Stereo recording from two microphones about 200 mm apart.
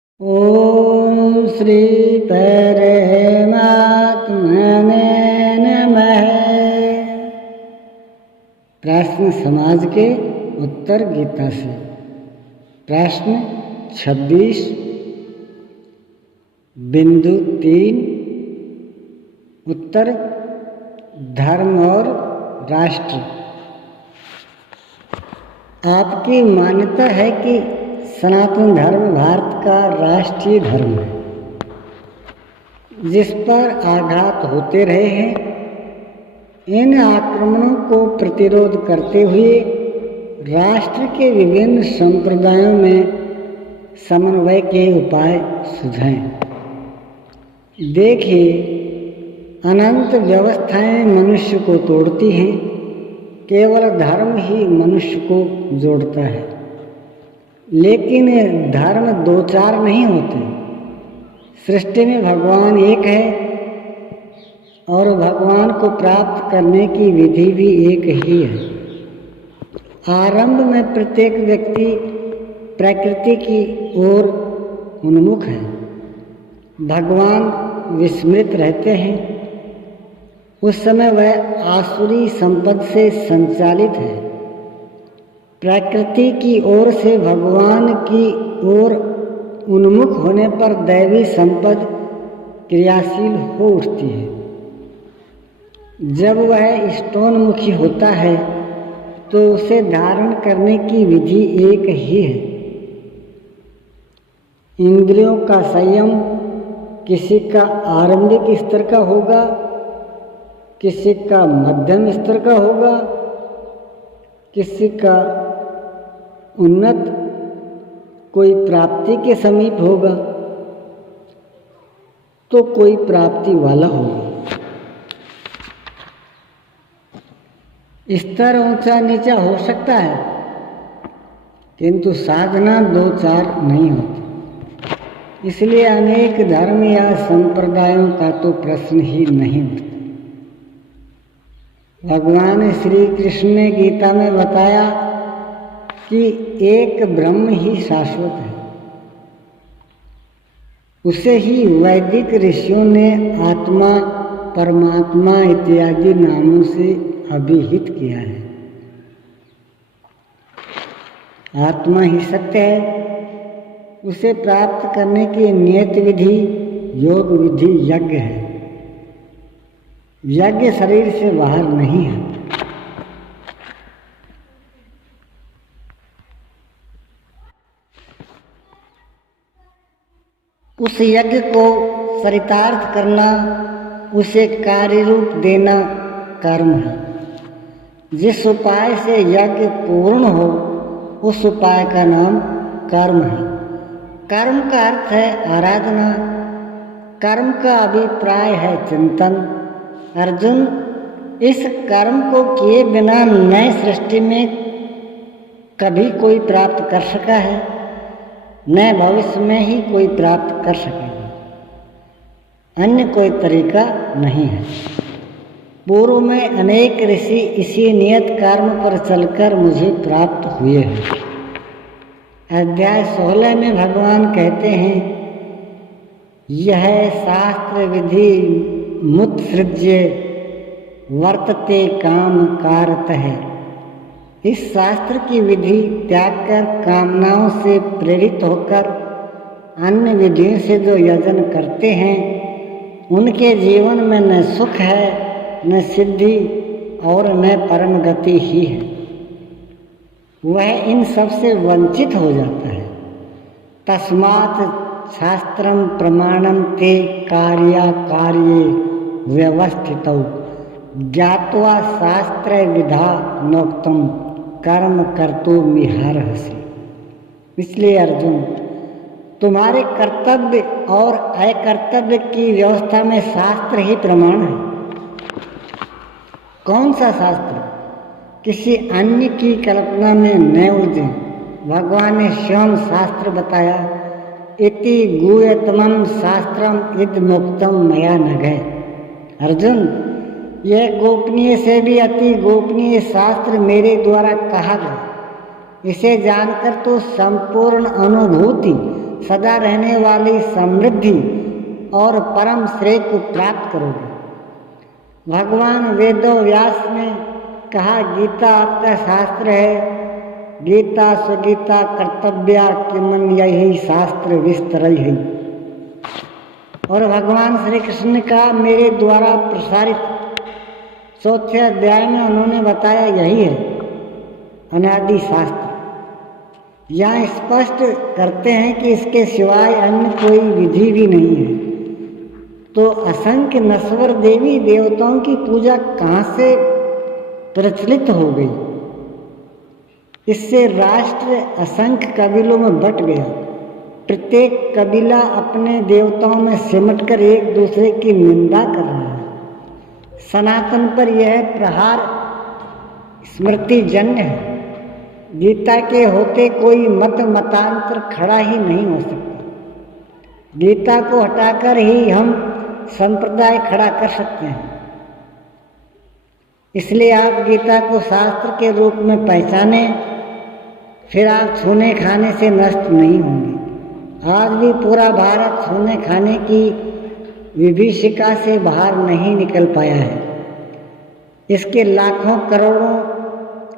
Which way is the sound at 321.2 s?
50° right (ahead or behind).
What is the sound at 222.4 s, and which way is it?
A woman's voice, 50° right (ahead or behind).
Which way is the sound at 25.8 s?
55° right (ahead or behind).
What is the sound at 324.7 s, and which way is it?
A man's voice, 50° right (ahead or behind).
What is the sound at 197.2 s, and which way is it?
Music, 45° right (ahead or behind).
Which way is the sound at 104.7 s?
50° right (ahead or behind).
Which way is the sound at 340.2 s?
50° right (ahead or behind).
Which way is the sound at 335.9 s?
45° right (ahead or behind).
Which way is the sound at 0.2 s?
50° right (ahead or behind).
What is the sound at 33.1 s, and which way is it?
A woman's voice, 50° right (ahead or behind).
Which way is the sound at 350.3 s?
45° right (ahead or behind).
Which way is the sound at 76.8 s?
45° right (ahead or behind).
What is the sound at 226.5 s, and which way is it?
A woman's voice, 50° right (ahead or behind).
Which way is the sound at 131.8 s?
50° right (ahead or behind).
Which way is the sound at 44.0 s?
50° right (ahead or behind).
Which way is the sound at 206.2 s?
45° right (ahead or behind).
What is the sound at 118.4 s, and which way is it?
A woman's voice, 50° right (ahead or behind).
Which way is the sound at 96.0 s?
50° right (ahead or behind).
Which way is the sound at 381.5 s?
50° right (ahead or behind).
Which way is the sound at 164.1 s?
50° right (ahead or behind).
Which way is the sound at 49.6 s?
50° right (ahead or behind).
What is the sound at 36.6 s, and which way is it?
A woman's voice, 50° right (ahead or behind).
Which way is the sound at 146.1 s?
50° right (ahead or behind).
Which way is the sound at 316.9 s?
50° right (ahead or behind).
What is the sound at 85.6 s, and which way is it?
A man's voice, 45° right (ahead or behind).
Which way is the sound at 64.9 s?
50° right (ahead or behind).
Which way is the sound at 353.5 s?
45° right (ahead or behind).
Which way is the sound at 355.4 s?
45° right (ahead or behind).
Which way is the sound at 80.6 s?
50° right (ahead or behind).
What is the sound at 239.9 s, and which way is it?
Mantra, 45° right (ahead or behind).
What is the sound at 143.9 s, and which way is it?
A man's voice, 50° right (ahead or behind).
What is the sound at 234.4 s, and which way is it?
A woman's voice, 45° right (ahead or behind).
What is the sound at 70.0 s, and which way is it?
A man's voice, 50° right (ahead or behind).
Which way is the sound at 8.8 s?
50° right (ahead or behind).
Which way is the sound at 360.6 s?
45° right (ahead or behind).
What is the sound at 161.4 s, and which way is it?
A man's voice, 50° right (ahead or behind).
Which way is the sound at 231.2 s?
45° right (ahead or behind).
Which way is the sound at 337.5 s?
45° right (ahead or behind).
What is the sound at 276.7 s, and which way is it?
A man's voice, 45° right (ahead or behind).